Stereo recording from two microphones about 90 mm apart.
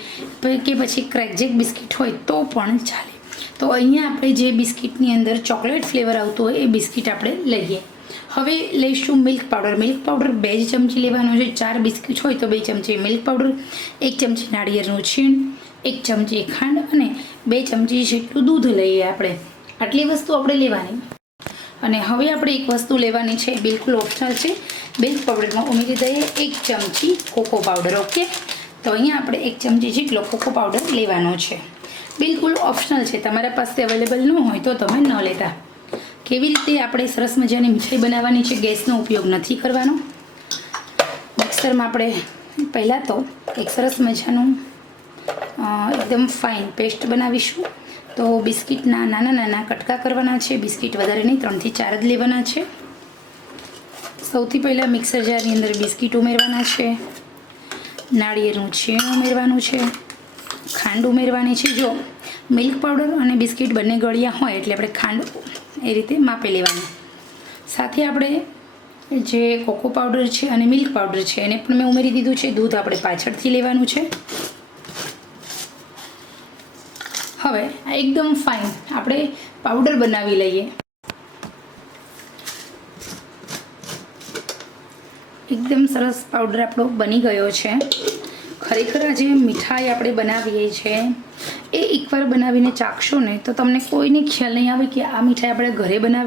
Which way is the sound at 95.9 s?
55° right (ahead or behind).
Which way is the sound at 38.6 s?
65° left (ahead or behind).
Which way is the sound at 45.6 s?
45° left (ahead or behind).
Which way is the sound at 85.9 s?
70° right (ahead or behind).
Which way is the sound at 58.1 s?
50° left (ahead or behind).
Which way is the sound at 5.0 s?
55° left (ahead or behind).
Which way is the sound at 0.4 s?
65° left (ahead or behind).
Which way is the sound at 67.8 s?
75° left (ahead or behind).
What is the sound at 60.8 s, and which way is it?
Speech, 45° left (ahead or behind).